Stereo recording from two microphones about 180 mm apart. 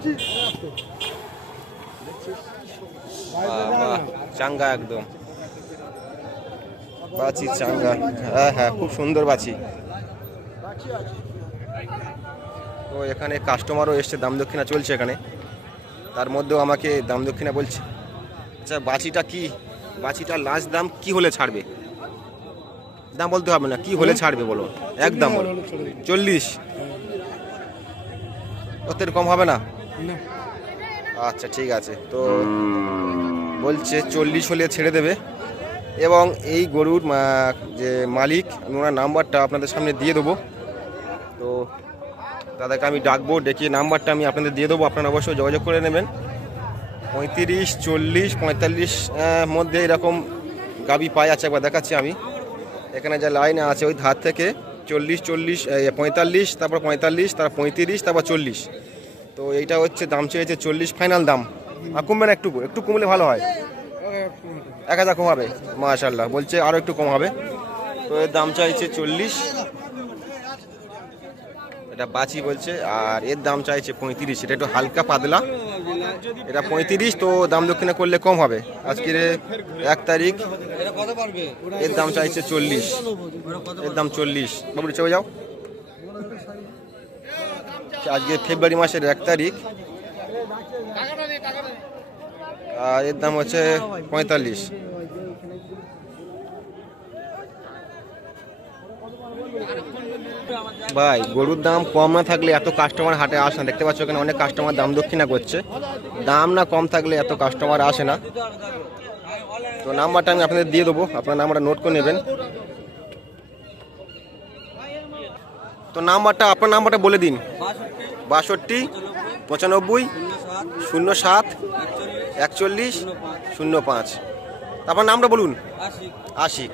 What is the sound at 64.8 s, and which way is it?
A man's voice, 5° left (ahead or behind).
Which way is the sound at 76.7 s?
5° right (ahead or behind).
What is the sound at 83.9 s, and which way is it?
A man's voice, 10° right (ahead or behind).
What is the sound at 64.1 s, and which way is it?
Chatter, 65° left (ahead or behind).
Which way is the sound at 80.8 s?
50° left (ahead or behind).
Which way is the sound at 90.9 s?
70° left (ahead or behind).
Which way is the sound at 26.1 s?
5° left (ahead or behind).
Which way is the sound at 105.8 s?
5° right (ahead or behind).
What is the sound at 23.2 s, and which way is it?
Speech, centre (ahead or behind).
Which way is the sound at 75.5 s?
70° left (ahead or behind).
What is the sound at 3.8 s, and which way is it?
Speech, centre (ahead or behind).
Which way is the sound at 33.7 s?
Centre (ahead or behind).